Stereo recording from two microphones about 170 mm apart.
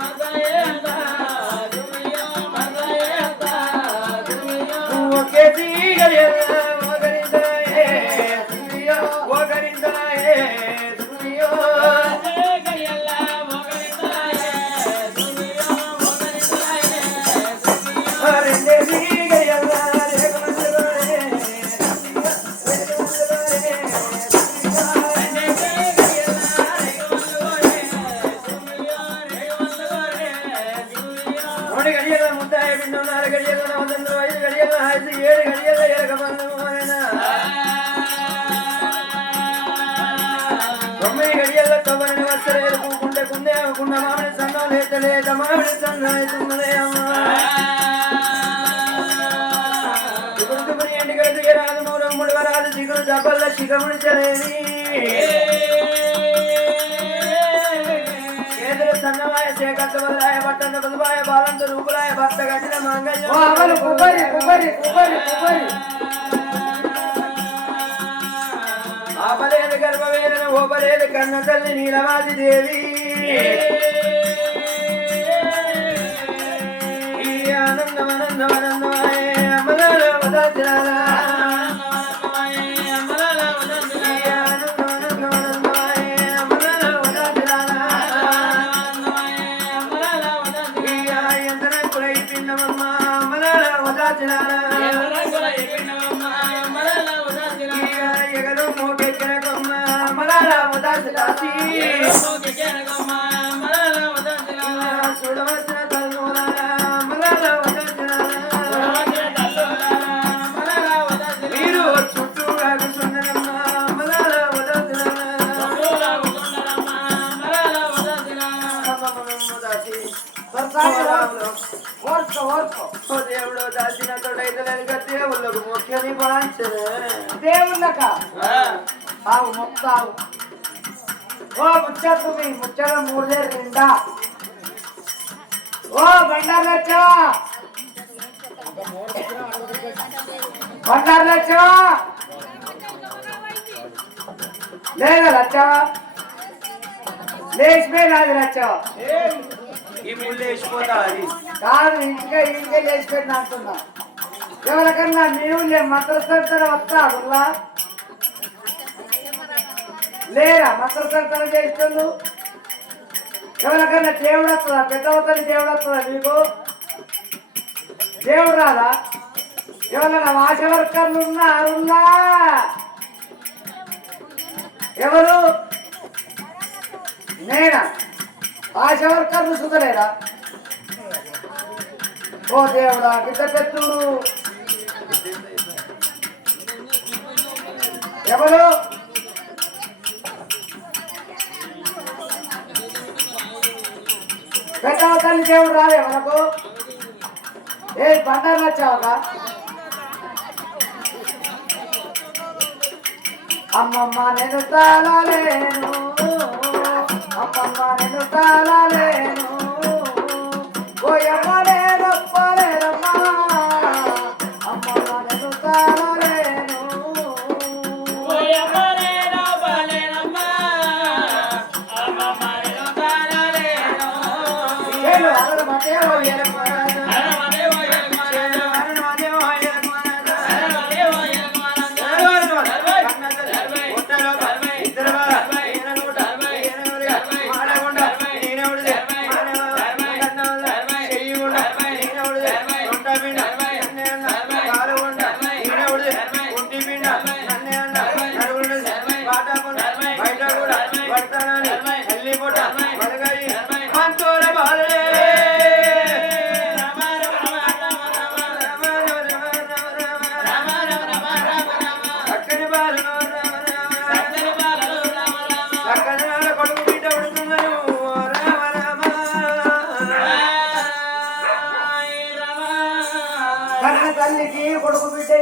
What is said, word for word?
ఆపలేదు గర్భవేదన ఓపలేదు కన్న తల్లి నీలవాది దేవి ఈ ఆనందం ఆనందం ఆనందమాయే అమలాల వదాచరాల దేవుడు దాచిన తోడైతే దేవుళ్ళకు ముఖ్యని భావించరు దేవుళ్ళక ఆవు మొత్తావు ఓ ముచ్చట్లు మీ ముచ్చట మూడే రెండా ఓ బండార్లచ్చ బండార్లచ్చ లేదా లచ్చ లేచిపోయినది లచ్చ ఈ ముళ్ళు లేచిపోతా అది కాదు ఇంకా ఇంకే లేచిపోయిన అంటున్నా ఎవరికన్నా నీవు మతస్థర వస్తా అలా లేరా మతస్థర చేస్తుండు ఎవరికన్నా దేవుడు వస్తుందా పెద్దవతని దేవుడు వస్తుందా మీకు దేవుడు రాదా ఎవరైనా ఆశ వర్కర్లు ఉన్నారున్నా ఎవరు నేనా ఆశ వర్కర్లు సుతలేరా ఓ దేవుడా గిద్ద పెద్దూరు ఎవరు పెద్దవ తల్లి దేవుడు రాలే మనకు ఏ బండారు వచ్చావా అమ్మమ్మ నేను తాళలేను అమ్మమ్మ నేను తాళలేను ఓయమ్మ నేను ఒప్పలేనమ్మా అమ్మమ్మ నేను తాళలేను ఓయమ్మ నేను ఒప్పలేనమ్మా అమ్మమ్మ నేను తాళలేను ఏలు అలర మదేవో ఎరమ అలర మదేవో ఎరమ అలర మదేవో ఎరమ అలర మదేవో ఎరమ అలర మదేవో కన్నద ఉత్తర బర్వై ఇద్దర బర్వై ఎనగోట బర్వై ఎనగోట మాడగొండ నీనోడు మానవ బర్వై కన్నద బర్వై చెయ్యుగొండ నీనోడు బర్వై ఉంటబిండ నన్నేన్న కాలుగొండ నీనోడు ఉంటిబిండ నన్నేన్న నరుగుండ బాటకొండ బయటగొండ వర్తనాని ఎల్లిపోట వలగై మంతోల బాలే తల్లికి కొడుకు బిడ్డ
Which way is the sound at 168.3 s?
10° left (ahead or behind).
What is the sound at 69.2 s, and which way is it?
Music, 10° left (ahead or behind).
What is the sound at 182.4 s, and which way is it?
A woman's voice, 15° left (ahead or behind).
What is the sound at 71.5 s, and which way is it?
Music, 10° left (ahead or behind).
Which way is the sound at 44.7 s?
10° left (ahead or behind).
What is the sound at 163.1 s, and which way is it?
Livestock, 10° right (ahead or behind).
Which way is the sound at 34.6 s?
10° left (ahead or behind).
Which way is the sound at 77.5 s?
10° left (ahead or behind).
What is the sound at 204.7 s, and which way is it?
A woman's voice, 15° left (ahead or behind).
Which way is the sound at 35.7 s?
10° left (ahead or behind).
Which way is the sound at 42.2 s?
15° left (ahead or behind).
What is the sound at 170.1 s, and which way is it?
A woman's voice, 10° left (ahead or behind).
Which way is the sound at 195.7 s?
15° left (ahead or behind).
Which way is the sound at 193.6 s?
5° right (ahead or behind).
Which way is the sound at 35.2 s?
10° left (ahead or behind).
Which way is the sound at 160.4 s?
15° left (ahead or behind).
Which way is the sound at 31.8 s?
10° left (ahead or behind).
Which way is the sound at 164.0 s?
10° right (ahead or behind).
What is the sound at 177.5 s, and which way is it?
A woman's voice, 15° left (ahead or behind).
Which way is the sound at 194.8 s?
15° left (ahead or behind).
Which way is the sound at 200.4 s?
5° right (ahead or behind).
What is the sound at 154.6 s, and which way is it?
A man's voice, 15° left (ahead or behind).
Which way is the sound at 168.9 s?
10° right (ahead or behind).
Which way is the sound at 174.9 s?
10° left (ahead or behind).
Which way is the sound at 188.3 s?
15° left (ahead or behind).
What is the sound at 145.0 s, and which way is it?
A man's voice, 15° left (ahead or behind).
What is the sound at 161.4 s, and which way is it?
A woman's voice, 10° left (ahead or behind).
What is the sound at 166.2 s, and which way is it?
Speech, 10° right (ahead or behind).